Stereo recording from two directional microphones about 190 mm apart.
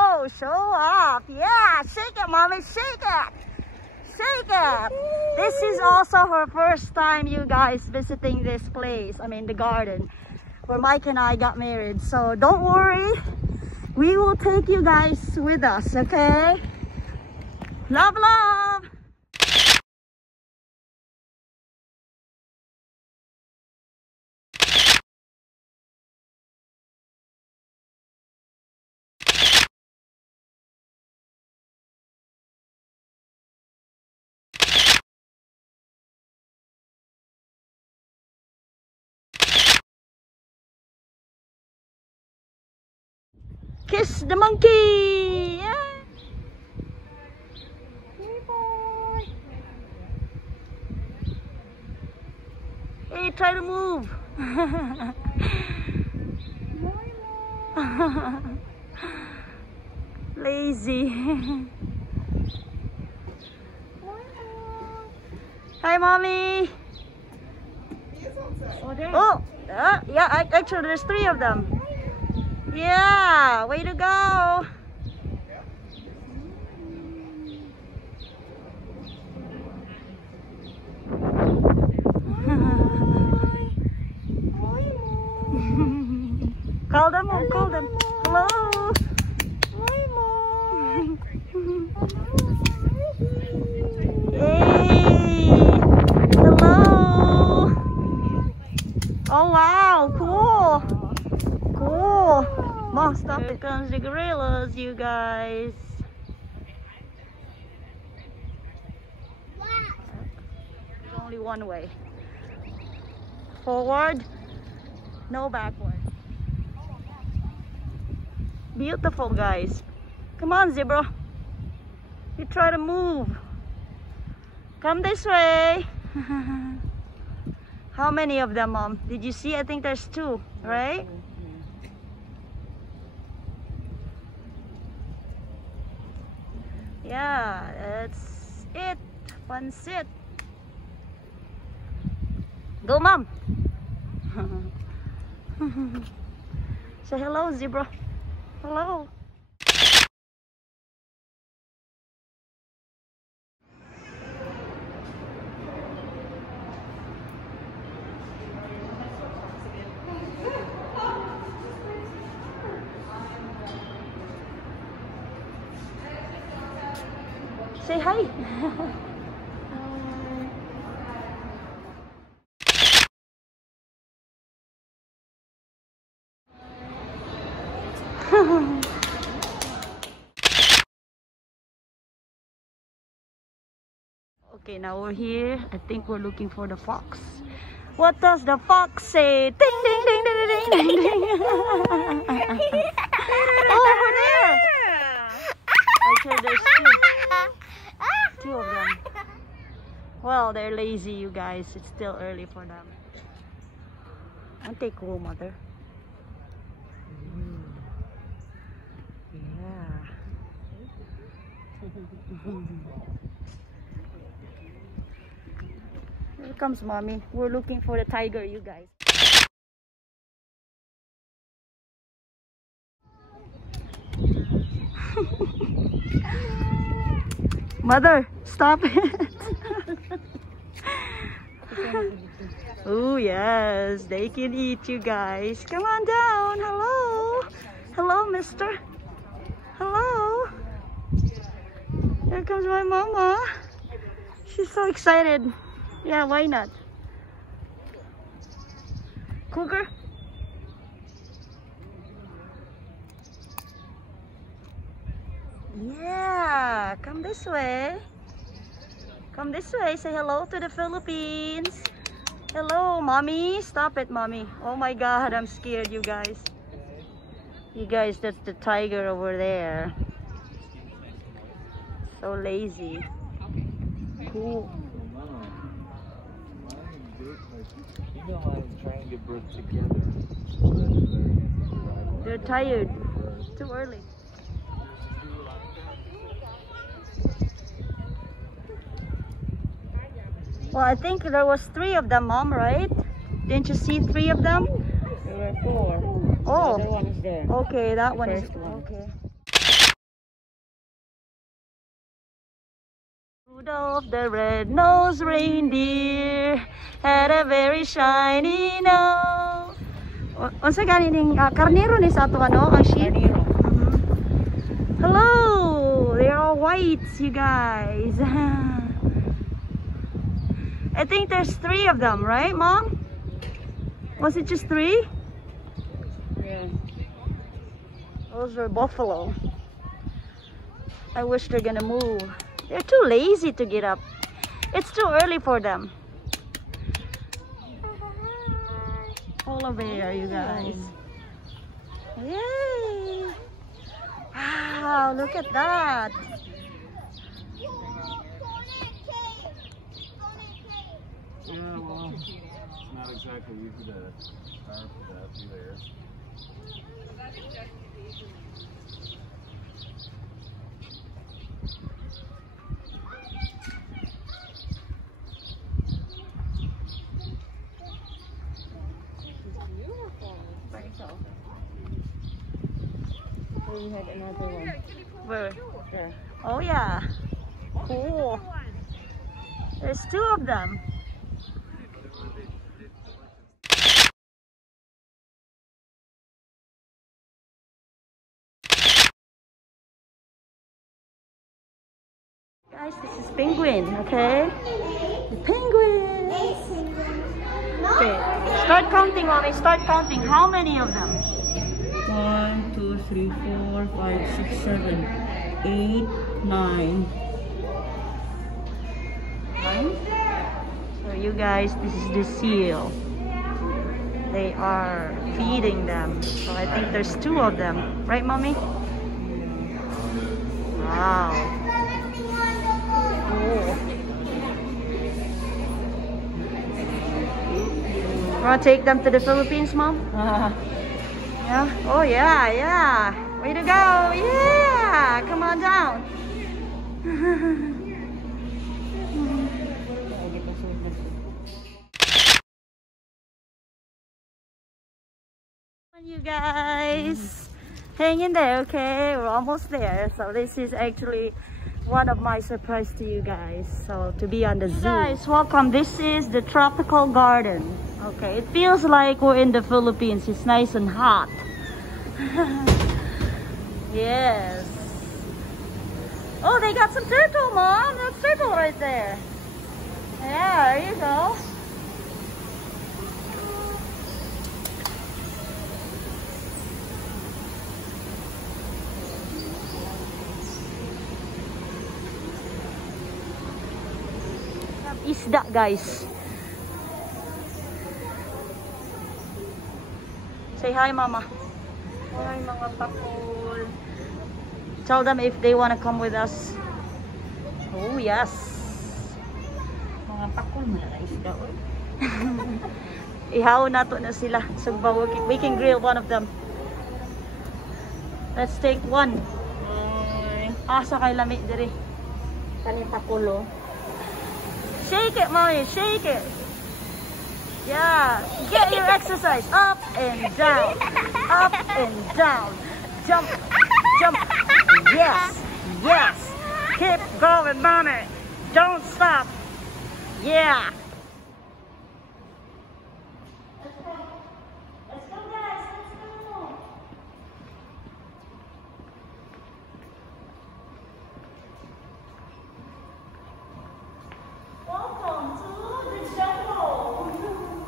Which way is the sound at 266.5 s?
40° right (ahead or behind).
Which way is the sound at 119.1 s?
5° left (ahead or behind).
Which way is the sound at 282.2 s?
Centre (ahead or behind).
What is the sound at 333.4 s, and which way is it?
Speech, centre (ahead or behind).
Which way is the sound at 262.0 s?
20° right (ahead or behind).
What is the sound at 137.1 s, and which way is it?
Speech, 5° left (ahead or behind).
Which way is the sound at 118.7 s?
Centre (ahead or behind).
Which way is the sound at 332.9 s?
Centre (ahead or behind).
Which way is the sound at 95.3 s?
Centre (ahead or behind).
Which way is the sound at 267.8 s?
5° left (ahead or behind).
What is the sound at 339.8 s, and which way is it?
Speech, 5° left (ahead or behind).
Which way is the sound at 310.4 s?
5° left (ahead or behind).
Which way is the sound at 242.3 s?
Centre (ahead or behind).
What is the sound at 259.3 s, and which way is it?
A woman's voice, 5° left (ahead or behind).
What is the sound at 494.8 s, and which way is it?
A woman's voice, 5° left (ahead or behind).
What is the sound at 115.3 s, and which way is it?
Speech, centre (ahead or behind).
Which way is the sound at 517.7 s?
5° left (ahead or behind).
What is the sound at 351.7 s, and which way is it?
Speech, 35° right (ahead or behind).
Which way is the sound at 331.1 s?
Centre (ahead or behind).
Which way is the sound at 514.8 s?
5° left (ahead or behind).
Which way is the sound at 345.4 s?
5° left (ahead or behind).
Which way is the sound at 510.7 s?
5° right (ahead or behind).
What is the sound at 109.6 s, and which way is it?
Children playing, 35° right (ahead or behind).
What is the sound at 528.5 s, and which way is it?
Vehicle, 5° left (ahead or behind).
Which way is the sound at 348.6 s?
20° right (ahead or behind).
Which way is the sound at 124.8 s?
Centre (ahead or behind).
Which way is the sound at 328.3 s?
5° left (ahead or behind).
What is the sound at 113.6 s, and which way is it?
Speech, centre (ahead or behind).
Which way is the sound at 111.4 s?
Centre (ahead or behind).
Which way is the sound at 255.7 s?
10° left (ahead or behind).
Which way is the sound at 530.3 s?
5° left (ahead or behind).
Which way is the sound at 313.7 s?
Centre (ahead or behind).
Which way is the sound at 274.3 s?
30° left (ahead or behind).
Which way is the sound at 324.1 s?
5° left (ahead or behind).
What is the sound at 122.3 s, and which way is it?
Speech, 10° left (ahead or behind).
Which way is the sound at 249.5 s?
5° left (ahead or behind).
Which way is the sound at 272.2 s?
5° left (ahead or behind).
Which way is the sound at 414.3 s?
Centre (ahead or behind).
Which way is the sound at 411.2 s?
5° left (ahead or behind).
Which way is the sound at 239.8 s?
5° left (ahead or behind).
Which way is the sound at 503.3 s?
Centre (ahead or behind).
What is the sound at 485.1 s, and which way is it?
A woman's voice, 5° right (ahead or behind).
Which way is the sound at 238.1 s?
5° left (ahead or behind).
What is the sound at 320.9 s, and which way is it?
Speech, 5° left (ahead or behind).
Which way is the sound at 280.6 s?
15° right (ahead or behind).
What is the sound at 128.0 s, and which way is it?
Speech, centre (ahead or behind).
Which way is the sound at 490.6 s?
5° left (ahead or behind).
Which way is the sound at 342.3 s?
5° left (ahead or behind).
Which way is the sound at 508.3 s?
Centre (ahead or behind).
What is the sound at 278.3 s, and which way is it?
Speech, 30° right (ahead or behind).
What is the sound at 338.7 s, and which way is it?
Sheep, 50° left (ahead or behind).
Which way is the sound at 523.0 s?
5° left (ahead or behind).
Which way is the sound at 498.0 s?
Centre (ahead or behind).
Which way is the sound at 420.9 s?
Centre (ahead or behind).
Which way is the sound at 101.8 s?
Centre (ahead or behind).